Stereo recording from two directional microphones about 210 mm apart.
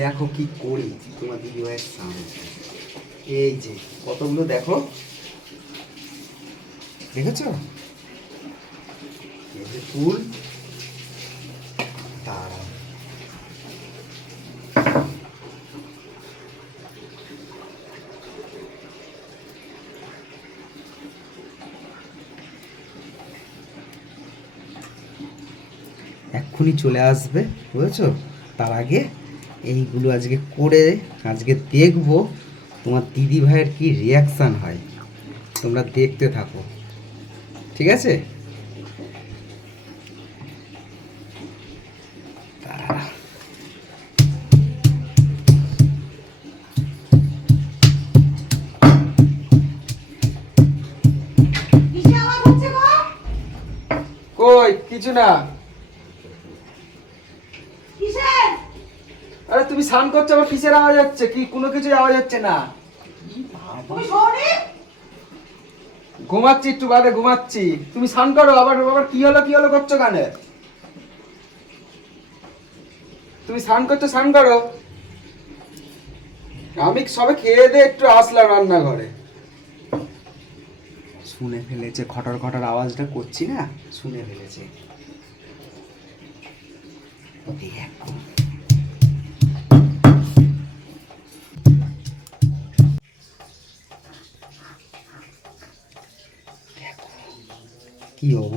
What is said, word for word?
দেখো কি করি তোমার দিদিভাইয়ের সামনে, এই যে কতগুলো দেখো, দেখেছো? এই যে ফুল, তারা এক্ষুনি চলে আসবে, বুঝেছো? তার আগে এইগুলো আজকে করে আজকে দেখবো তোমার দিদি ভাইয়ের কি রিয়াকশান হয়, তোমরা দেখতে থাকো, ঠিক আছে? কই কিছু না। আরে তুমি স্নান করছো, আবার কিসের আওয়াজ হচ্ছে? কি কোনো কিছু আওয়াজ হচ্ছে না। ঘুমাচ্ছি, একটু বাদে ঘুমাচ্ছি। তুমি স্নান করো। আবার আবার কি হলো কি হলো করছো কানে? তুমি স্নান করছো, স্নান করো। আমি সবে খেয়ে দিয়ে একটু আসলাম রান্নাঘরে। শুনে ফেলেছে, খটর খটর আওয়াজটা করছি না, শুনে ফেলেছে। কি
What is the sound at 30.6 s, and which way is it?
Speech, 45° left (ahead or behind).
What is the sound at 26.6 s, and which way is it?
Speech, 50° left (ahead or behind).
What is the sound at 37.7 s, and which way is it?
Speech, 50° left (ahead or behind).